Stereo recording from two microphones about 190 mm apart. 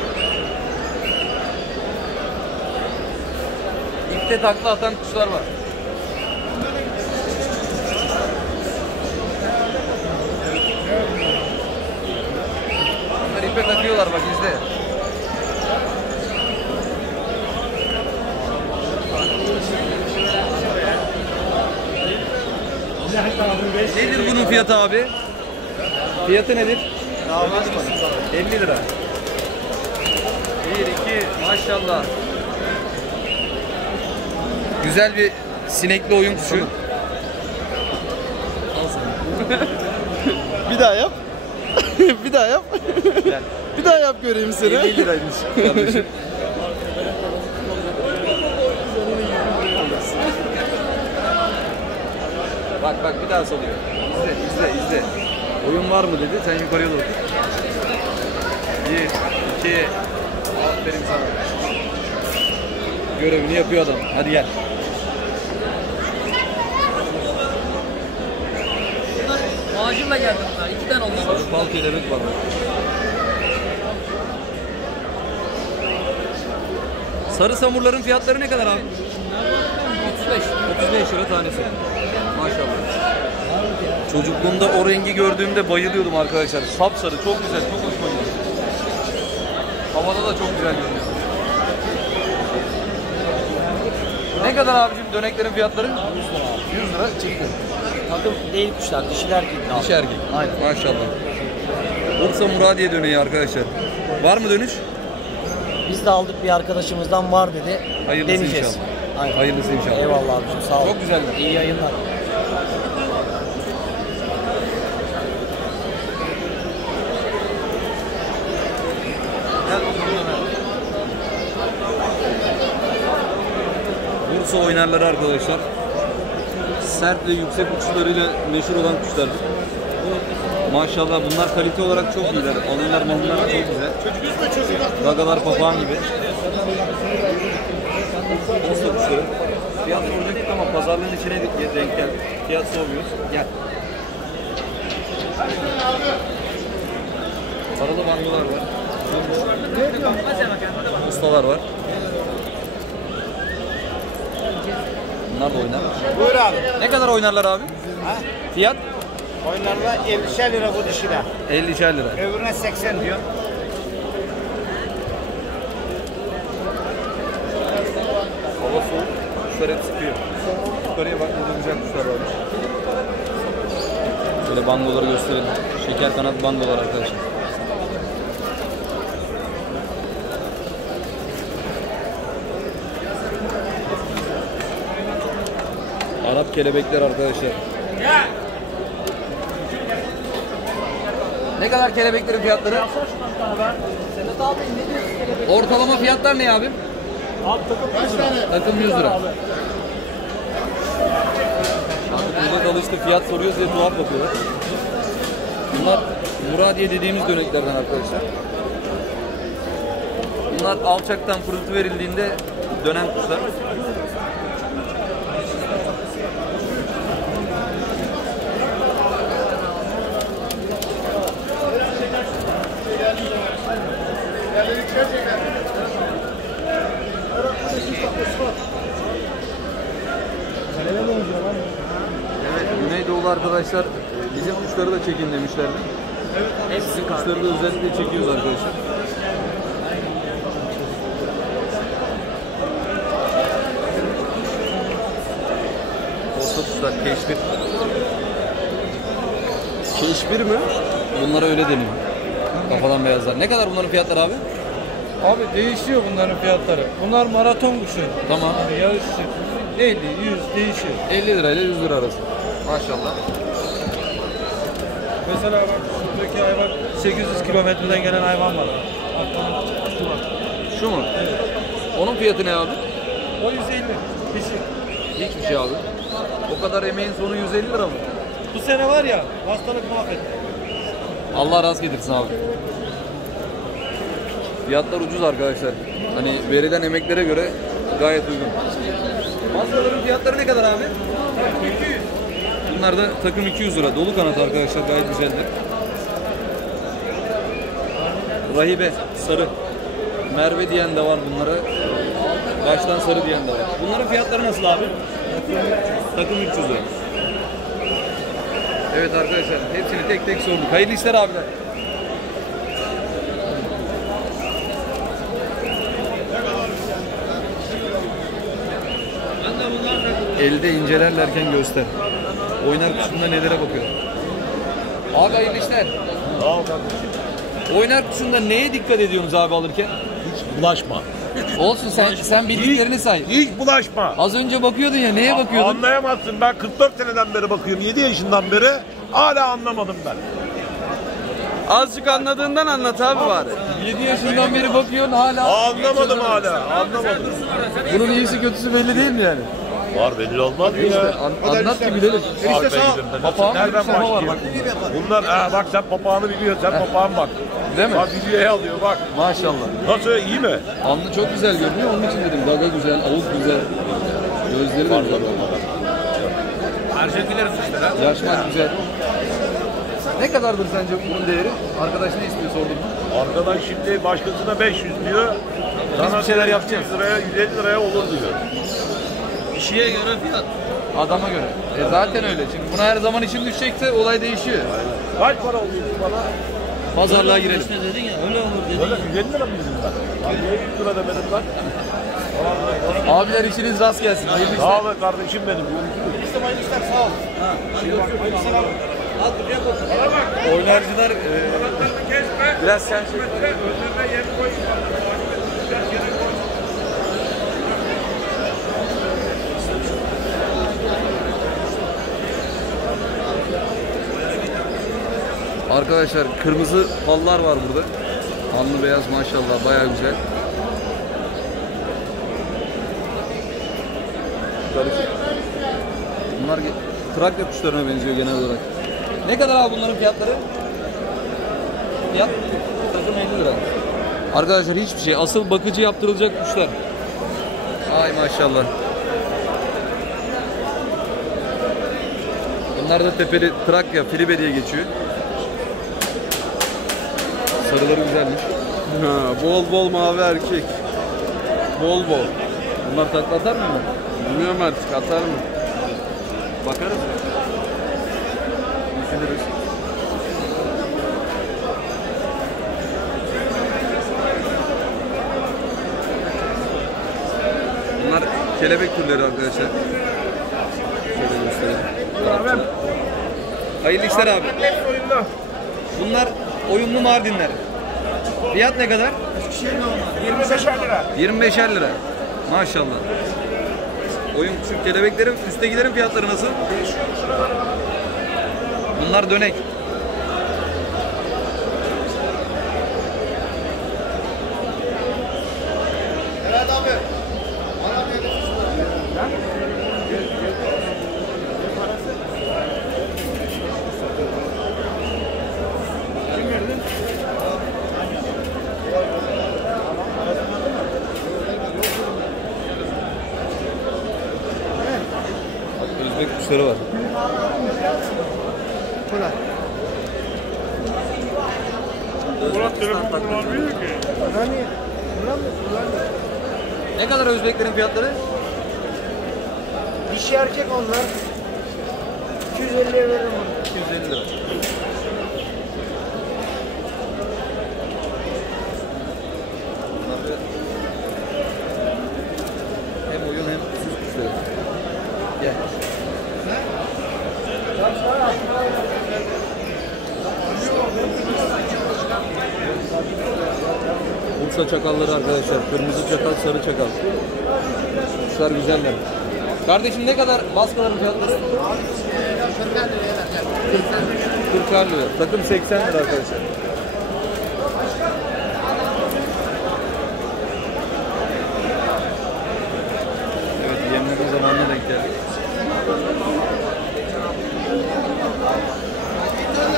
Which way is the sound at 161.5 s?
45° right (ahead or behind).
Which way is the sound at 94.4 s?
10° left (ahead or behind).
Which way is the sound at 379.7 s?
70° right (ahead or behind).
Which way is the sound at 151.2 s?
70° right (ahead or behind).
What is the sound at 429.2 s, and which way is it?
Speech, 25° left (ahead or behind).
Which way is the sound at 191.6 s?
15° left (ahead or behind).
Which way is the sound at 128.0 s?
25° right (ahead or behind).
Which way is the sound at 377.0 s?
10° right (ahead or behind).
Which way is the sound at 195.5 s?
55° left (ahead or behind).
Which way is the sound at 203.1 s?
30° left (ahead or behind).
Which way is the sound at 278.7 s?
45° right (ahead or behind).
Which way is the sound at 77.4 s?
55° right (ahead or behind).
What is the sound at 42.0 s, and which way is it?
Speech, 35° right (ahead or behind).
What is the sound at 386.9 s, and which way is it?
A man's voice, 45° left (ahead or behind).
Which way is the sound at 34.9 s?
65° right (ahead or behind).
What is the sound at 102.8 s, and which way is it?
Speech, 65° right (ahead or behind).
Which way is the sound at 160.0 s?
5° left (ahead or behind).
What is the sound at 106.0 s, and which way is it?
Speech, 25° left (ahead or behind).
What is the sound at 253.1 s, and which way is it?
A man's voice, 35° left (ahead or behind).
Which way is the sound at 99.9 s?
65° right (ahead or behind).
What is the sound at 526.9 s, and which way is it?
A man's voice, 25° left (ahead or behind).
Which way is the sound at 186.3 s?
40° left (ahead or behind).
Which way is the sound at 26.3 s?
45° right (ahead or behind).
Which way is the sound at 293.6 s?
35° right (ahead or behind).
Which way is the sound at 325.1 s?
60° left (ahead or behind).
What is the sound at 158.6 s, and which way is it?
Speech, 30° right (ahead or behind).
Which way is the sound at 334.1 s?
30° left (ahead or behind).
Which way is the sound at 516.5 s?
45° left (ahead or behind).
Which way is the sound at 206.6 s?
45° left (ahead or behind).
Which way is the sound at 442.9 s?
65° left (ahead or behind).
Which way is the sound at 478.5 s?
50° right (ahead or behind).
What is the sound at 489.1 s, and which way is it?
A man's voice, 55° right (ahead or behind).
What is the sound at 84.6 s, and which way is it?
Speech, 25° right (ahead or behind).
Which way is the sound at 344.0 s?
35° left (ahead or behind).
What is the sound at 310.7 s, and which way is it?
Speech, 50° right (ahead or behind).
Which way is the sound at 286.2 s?
25° left (ahead or behind).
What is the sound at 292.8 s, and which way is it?
A man's voice, 65° right (ahead or behind).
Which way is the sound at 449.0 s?
10° right (ahead or behind).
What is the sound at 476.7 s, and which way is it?
A man's voice, 40° right (ahead or behind).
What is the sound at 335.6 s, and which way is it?
A man's voice, 10° left (ahead or behind).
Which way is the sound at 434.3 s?
20° left (ahead or behind).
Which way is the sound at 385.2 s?
15° right (ahead or behind).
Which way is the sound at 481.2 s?
65° right (ahead or behind).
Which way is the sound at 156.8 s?
20° right (ahead or behind).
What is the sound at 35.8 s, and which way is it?
Speech, 50° right (ahead or behind).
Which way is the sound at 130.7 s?
25° right (ahead or behind).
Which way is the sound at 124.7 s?
55° right (ahead or behind).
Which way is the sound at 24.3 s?
75° right (ahead or behind).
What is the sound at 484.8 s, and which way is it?
Speech, 65° right (ahead or behind).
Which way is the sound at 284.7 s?
5° left (ahead or behind).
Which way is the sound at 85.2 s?
5° right (ahead or behind).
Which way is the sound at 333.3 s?
20° left (ahead or behind).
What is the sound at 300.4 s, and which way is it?
Speech, 30° right (ahead or behind).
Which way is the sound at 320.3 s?
50° left (ahead or behind).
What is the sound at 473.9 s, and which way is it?
A man's voice, 50° right (ahead or behind).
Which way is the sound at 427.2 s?
20° left (ahead or behind).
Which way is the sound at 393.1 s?
25° left (ahead or behind).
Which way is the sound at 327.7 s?
50° left (ahead or behind).